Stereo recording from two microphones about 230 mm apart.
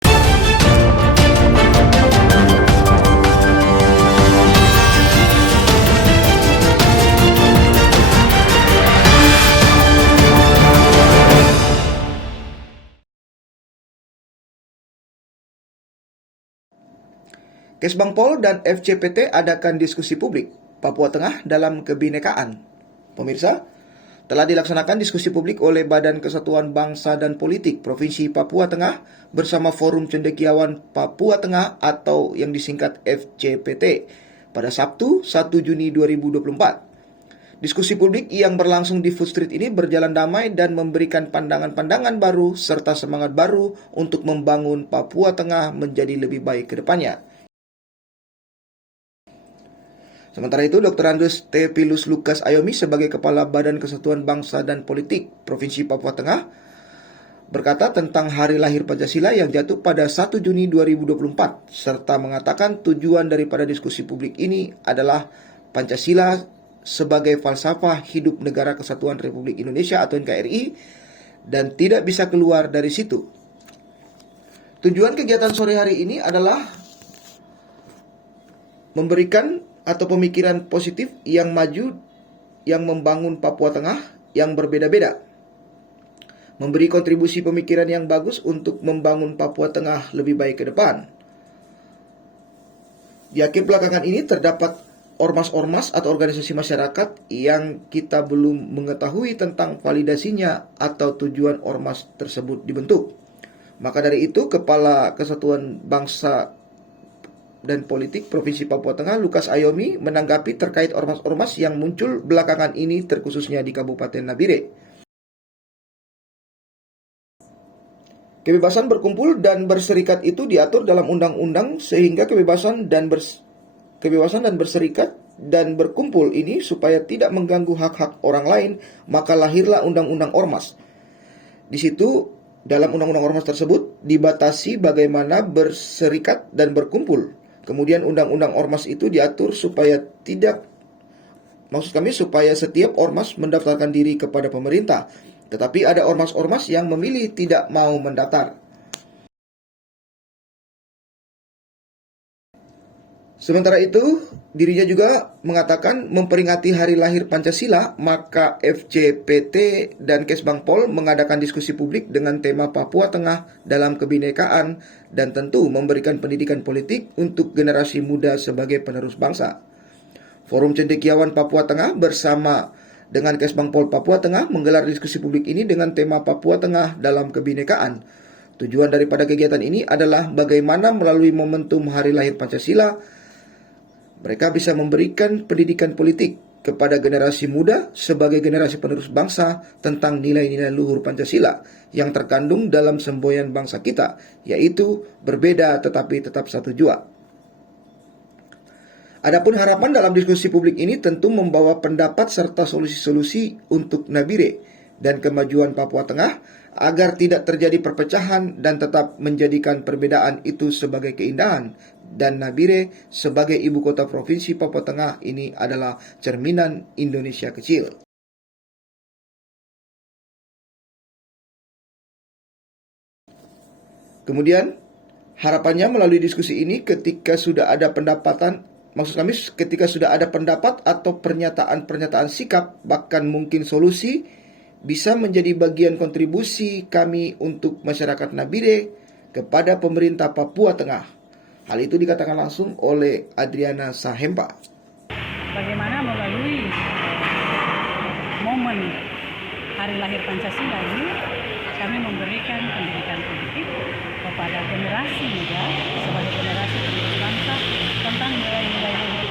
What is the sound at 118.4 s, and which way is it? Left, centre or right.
Speech, right.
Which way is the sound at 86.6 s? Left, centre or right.
Right.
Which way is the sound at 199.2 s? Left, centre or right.
Right.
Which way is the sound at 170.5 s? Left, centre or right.
Right.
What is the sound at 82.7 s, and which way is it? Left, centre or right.
Speech, right.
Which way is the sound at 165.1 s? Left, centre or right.
Right.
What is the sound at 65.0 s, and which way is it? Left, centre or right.
A man's voice, right.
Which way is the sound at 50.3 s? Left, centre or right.
Right.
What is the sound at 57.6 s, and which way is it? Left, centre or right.
A man's voice, right.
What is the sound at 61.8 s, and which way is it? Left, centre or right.
A man's voice, right.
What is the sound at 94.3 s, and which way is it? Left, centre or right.
Speech, right.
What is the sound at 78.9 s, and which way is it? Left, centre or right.
Speech, right.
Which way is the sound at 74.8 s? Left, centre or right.
Right.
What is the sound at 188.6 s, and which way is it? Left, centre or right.
Speech, right.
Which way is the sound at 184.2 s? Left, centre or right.
Right.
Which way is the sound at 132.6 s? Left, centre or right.
Right.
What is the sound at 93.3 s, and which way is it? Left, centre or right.
Speech, right.